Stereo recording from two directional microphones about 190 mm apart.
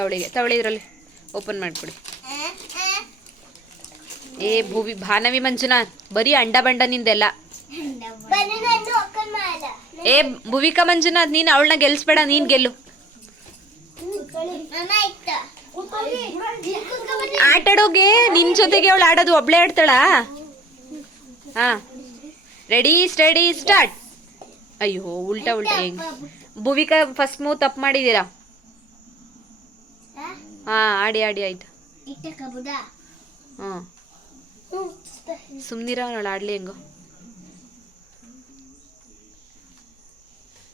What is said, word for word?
ಅವಳಿಗೆ ತವಳಿ ಇದರಲ್ಲಿ ಓಪನ್ ಮಾಡಿಕೊಡಿ. ಏ ಭೂವಿ ಭಾನವಿ ಮಂಜುನಾಥ್ ಬರೀ ಅಂಡ ಬಂಡ ನಿಂದೆಲ್ಲ. ಏ ಭುವಿಕಾ ಮಂಜುನಾಥ್ ನೀನು ಅವಳನ್ನ ಗೆಲ್ಸ್ಬೇಡ, ನೀನ್ ಗೆಲ್ಲು. ಆಟಾಡೋಗೆ ನಿನ್ ಜೊತೆಗೆ ಅವಳು ಆಡೋದು, ಒಬ್ಳೆ ಆಡ್ತಾಳ. ಹಾ ರೆಡಿ ಸ್ಟಡಿ ಸ್ಟಾರ್ಟ್. ಅಯ್ಯೋ ಉಲ್ಟಾ ಉಲ್ಟಾ ಹೆಂಗ್. ಭುವಿಕಾ ಫಸ್ಟ್ ಮೂವ್ ತಪ್ಪು ಮಾಡಿದೀರಾ. ಹಾ ಆಡಿ ಆಡಿ ಆಯ್ತು. ಹಾ ಸುಮ್ನಿರ ಅವಳು ಆಡ್ಲಿ ಹೆಂಗೋ.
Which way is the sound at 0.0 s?
15° left (ahead or behind).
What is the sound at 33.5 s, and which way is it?
Speech, 10° left (ahead or behind).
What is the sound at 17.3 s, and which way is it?
A woman's voice, 15° left (ahead or behind).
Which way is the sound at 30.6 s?
15° left (ahead or behind).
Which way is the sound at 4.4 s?
15° left (ahead or behind).